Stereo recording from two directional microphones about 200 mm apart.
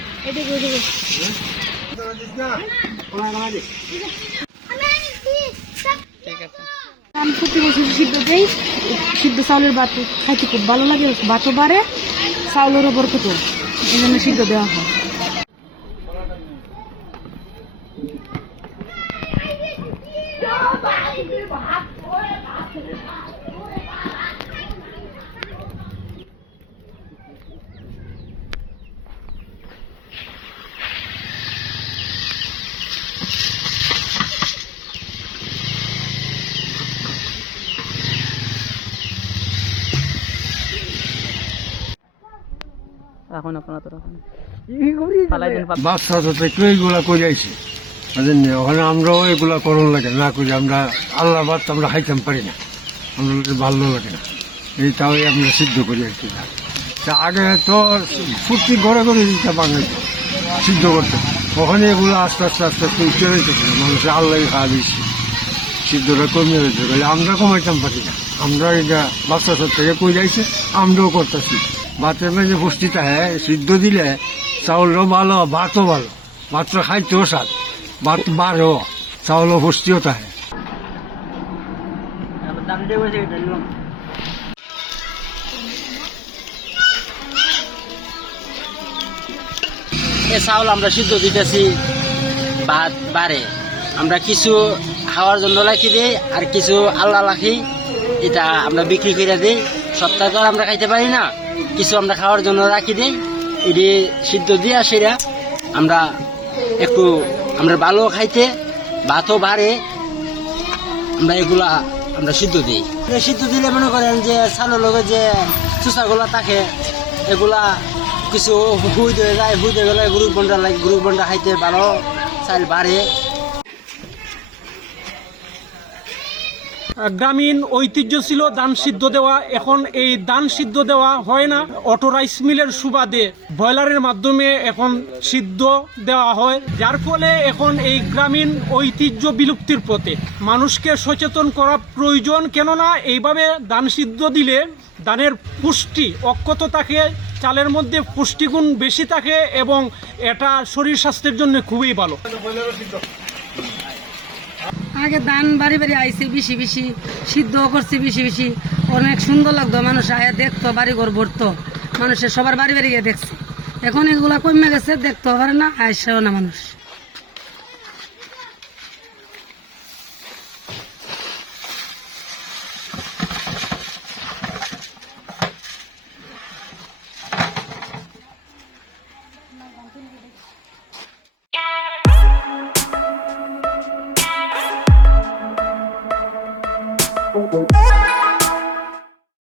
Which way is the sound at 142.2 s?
35° right (ahead or behind).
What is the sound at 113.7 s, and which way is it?
A man's voice, 10° left (ahead or behind).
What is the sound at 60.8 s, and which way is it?
Speech, 10° right (ahead or behind).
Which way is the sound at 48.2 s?
10° right (ahead or behind).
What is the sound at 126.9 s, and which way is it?
A man's voice, 30° right (ahead or behind).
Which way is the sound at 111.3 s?
5° left (ahead or behind).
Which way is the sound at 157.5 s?
35° right (ahead or behind).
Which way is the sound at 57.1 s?
15° right (ahead or behind).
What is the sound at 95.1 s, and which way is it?
A man's voice, 5° right (ahead or behind).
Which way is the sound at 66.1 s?
10° right (ahead or behind).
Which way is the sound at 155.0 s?
30° right (ahead or behind).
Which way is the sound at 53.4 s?
10° right (ahead or behind).